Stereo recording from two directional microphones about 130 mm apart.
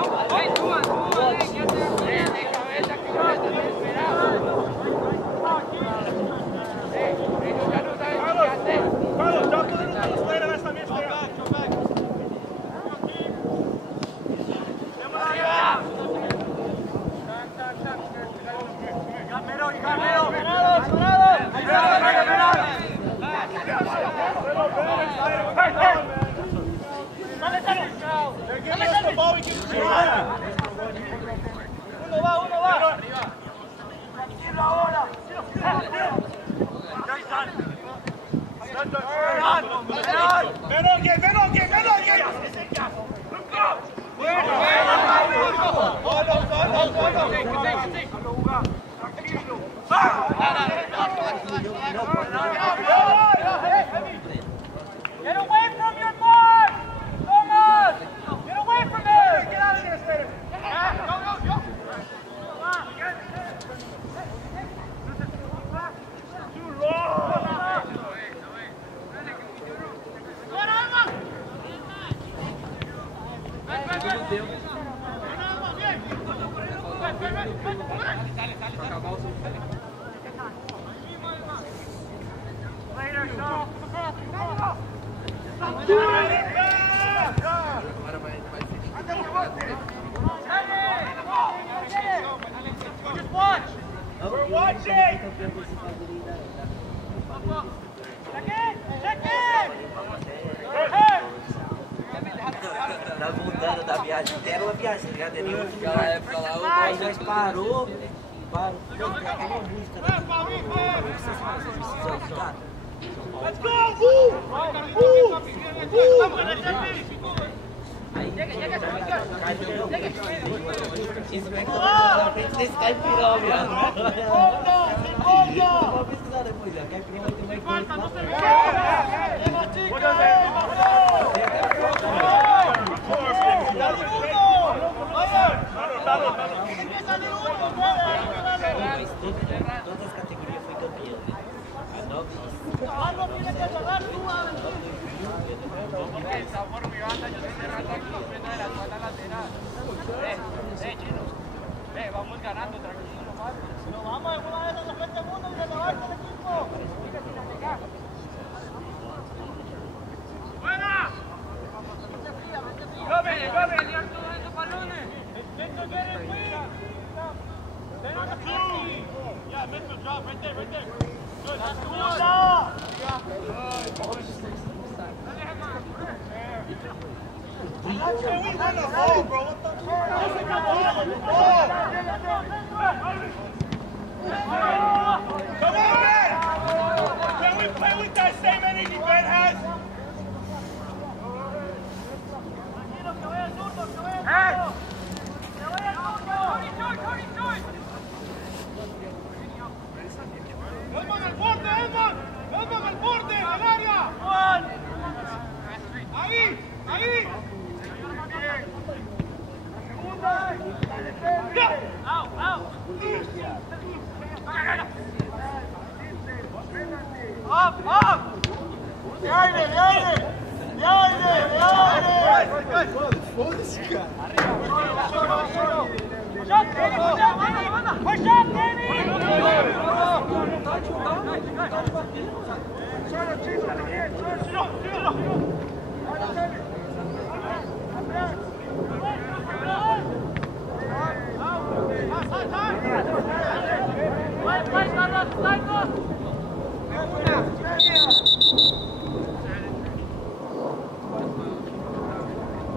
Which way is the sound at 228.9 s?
15° right (ahead or behind).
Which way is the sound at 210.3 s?
Centre (ahead or behind).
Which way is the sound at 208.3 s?
10° left (ahead or behind).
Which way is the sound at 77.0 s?
10° right (ahead or behind).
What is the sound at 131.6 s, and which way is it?
Run, 20° left (ahead or behind).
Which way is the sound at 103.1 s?
20° left (ahead or behind).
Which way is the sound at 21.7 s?
15° left (ahead or behind).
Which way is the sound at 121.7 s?
55° left (ahead or behind).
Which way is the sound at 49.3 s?
5° left (ahead or behind).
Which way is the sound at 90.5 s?
20° right (ahead or behind).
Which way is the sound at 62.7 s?
5° left (ahead or behind).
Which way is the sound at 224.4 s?
15° left (ahead or behind).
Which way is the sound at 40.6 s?
35° right (ahead or behind).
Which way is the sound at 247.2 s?
20° right (ahead or behind).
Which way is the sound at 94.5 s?
35° right (ahead or behind).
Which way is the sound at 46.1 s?
25° right (ahead or behind).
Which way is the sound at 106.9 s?
25° left (ahead or behind).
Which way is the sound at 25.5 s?
10° left (ahead or behind).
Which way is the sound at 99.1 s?
5° left (ahead or behind).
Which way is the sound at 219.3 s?
20° left (ahead or behind).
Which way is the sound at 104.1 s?
15° left (ahead or behind).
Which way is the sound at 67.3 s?
15° right (ahead or behind).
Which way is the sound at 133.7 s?
60° left (ahead or behind).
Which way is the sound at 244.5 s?
10° left (ahead or behind).